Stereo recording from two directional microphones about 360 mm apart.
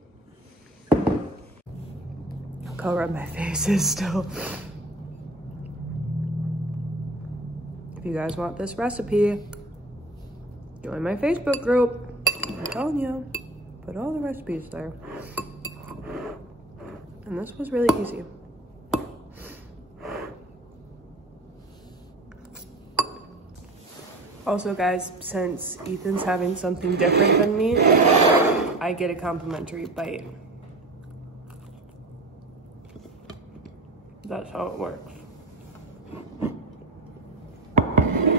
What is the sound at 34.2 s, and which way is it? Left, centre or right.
Speech, centre.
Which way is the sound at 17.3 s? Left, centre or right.
Centre.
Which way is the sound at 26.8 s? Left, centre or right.
Right.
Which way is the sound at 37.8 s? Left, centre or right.
Right.